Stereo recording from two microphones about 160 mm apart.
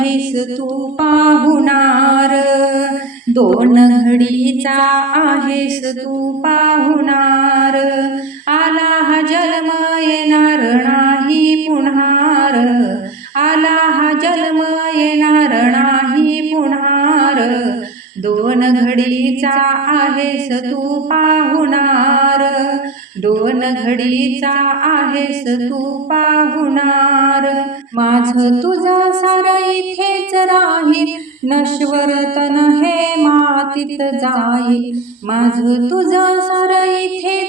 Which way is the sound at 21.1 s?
55° right (ahead or behind).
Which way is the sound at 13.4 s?
50° right (ahead or behind).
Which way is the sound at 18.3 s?
50° right (ahead or behind).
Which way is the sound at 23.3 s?
55° right (ahead or behind).